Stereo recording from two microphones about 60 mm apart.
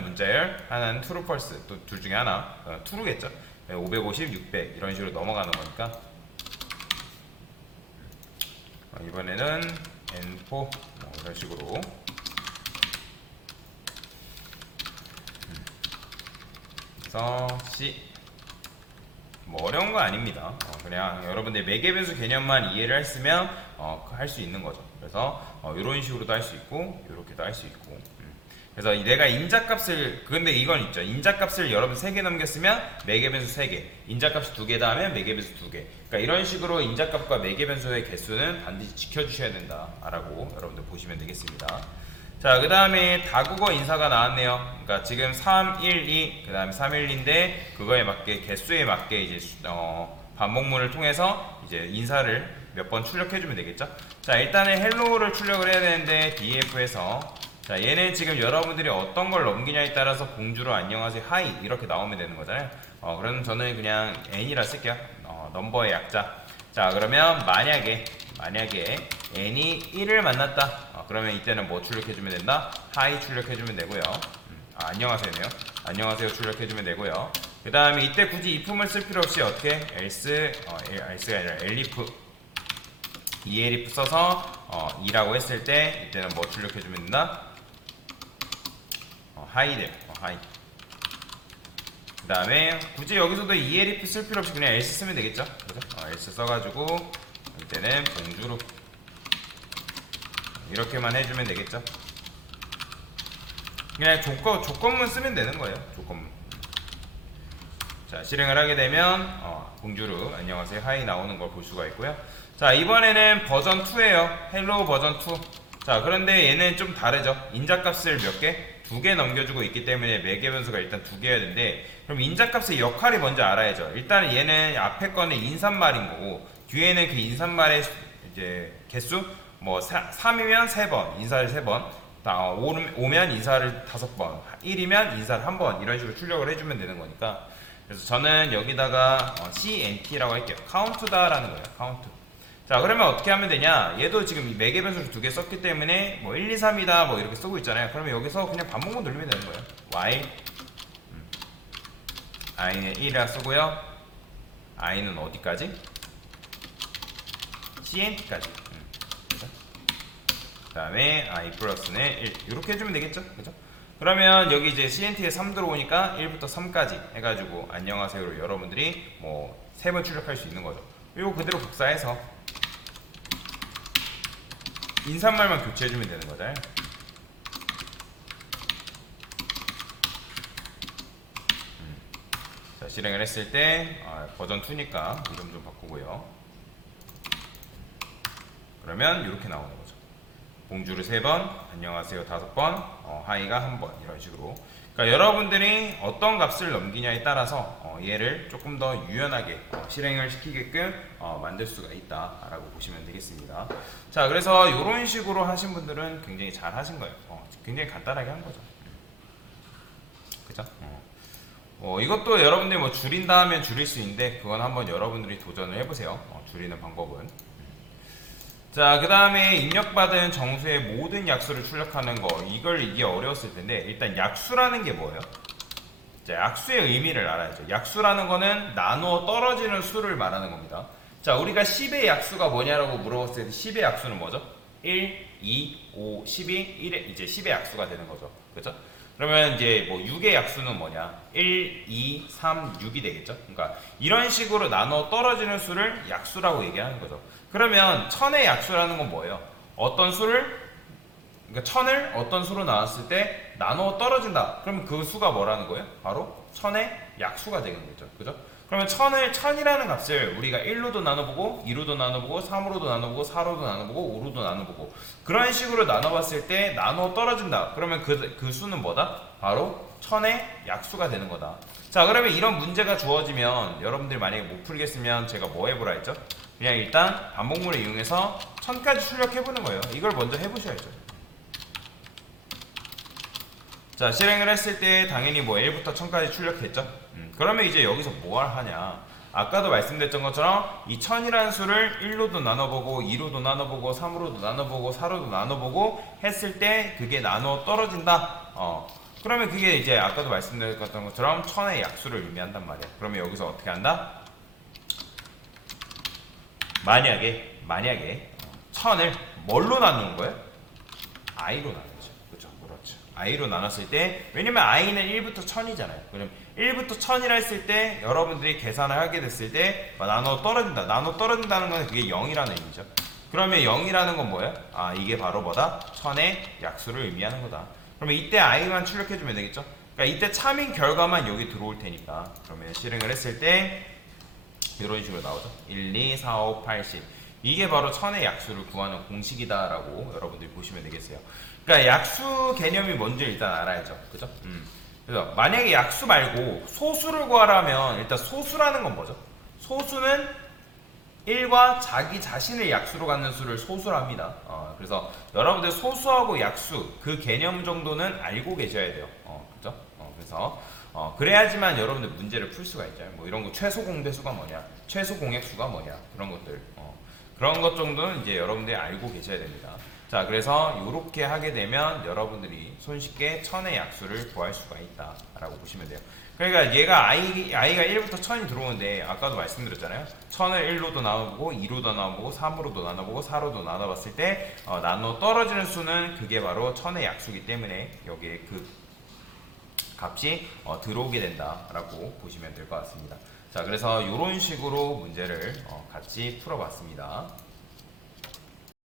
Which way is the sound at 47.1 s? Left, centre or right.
Left.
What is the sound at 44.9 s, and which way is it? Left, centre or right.
A man's voice, left.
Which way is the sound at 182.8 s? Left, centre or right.
Left.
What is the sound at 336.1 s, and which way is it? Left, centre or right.
Speech, left.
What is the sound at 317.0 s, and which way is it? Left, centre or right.
A man's voice, left.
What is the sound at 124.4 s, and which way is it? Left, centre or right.
A man's voice, left.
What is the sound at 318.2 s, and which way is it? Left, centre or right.
A man's voice, left.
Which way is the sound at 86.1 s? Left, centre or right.
Left.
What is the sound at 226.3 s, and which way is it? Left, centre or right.
Speech, left.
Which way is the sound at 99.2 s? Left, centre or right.
Centre.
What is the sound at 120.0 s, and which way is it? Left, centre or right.
A man's voice, left.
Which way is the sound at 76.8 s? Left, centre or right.
Left.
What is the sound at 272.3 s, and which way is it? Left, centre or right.
Speech, left.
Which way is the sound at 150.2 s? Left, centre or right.
Centre.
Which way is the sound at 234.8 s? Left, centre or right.
Left.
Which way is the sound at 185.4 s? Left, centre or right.
Left.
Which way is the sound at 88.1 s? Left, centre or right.
Centre.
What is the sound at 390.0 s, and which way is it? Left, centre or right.
A man's voice, left.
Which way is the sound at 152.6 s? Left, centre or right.
Left.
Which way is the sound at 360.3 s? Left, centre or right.
Left.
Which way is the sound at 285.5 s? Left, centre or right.
Left.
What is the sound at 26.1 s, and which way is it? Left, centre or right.
A man's voice, left.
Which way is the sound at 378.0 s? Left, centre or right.
Left.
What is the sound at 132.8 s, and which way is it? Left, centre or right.
A man's voice, left.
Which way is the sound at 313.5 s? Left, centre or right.
Left.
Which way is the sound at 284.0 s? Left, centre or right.
Left.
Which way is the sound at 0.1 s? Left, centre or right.
Left.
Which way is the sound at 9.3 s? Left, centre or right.
Left.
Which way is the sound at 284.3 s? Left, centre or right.
Left.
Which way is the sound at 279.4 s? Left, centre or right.
Centre.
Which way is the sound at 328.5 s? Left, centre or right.
Left.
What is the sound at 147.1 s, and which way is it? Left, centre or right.
Speech, left.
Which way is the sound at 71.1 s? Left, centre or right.
Left.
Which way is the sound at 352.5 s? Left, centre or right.
Left.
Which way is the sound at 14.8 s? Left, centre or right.
Centre.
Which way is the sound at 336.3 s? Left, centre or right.
Left.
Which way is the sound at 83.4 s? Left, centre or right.
Left.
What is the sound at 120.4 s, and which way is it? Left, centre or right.
A man's voice, left.